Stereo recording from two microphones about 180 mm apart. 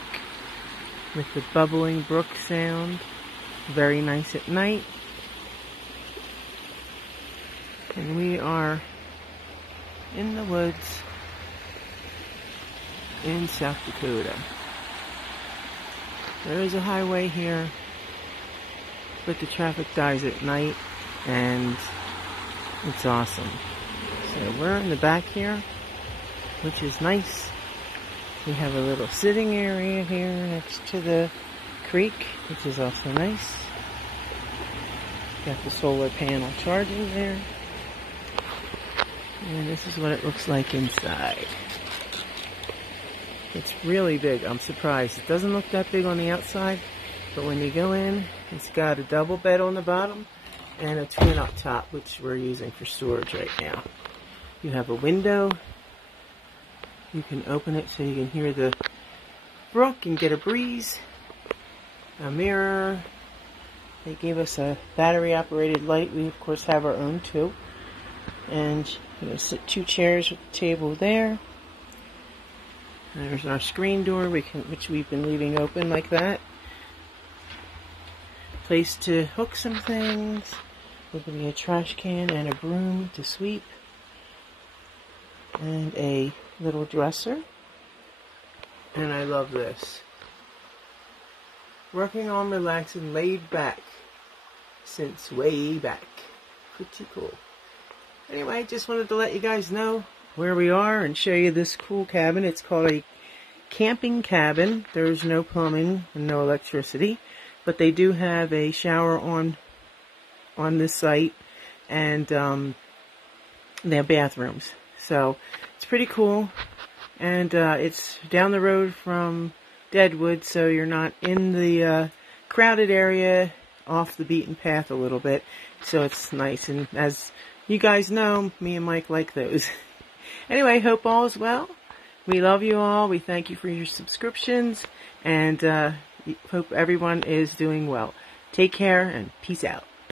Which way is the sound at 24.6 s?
10° left (ahead or behind).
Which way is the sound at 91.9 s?
10° left (ahead or behind).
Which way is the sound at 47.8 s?
15° left (ahead or behind).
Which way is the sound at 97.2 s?
5° left (ahead or behind).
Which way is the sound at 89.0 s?
10° left (ahead or behind).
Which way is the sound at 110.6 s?
10° left (ahead or behind).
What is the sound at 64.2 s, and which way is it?
Speech, 5° left (ahead or behind).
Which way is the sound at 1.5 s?
5° left (ahead or behind).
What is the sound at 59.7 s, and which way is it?
Speech, 15° left (ahead or behind).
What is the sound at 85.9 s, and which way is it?
Speech, 15° left (ahead or behind).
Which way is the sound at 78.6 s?
10° left (ahead or behind).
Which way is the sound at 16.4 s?
10° left (ahead or behind).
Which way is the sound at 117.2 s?
10° left (ahead or behind).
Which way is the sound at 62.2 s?
5° left (ahead or behind).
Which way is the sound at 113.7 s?
5° left (ahead or behind).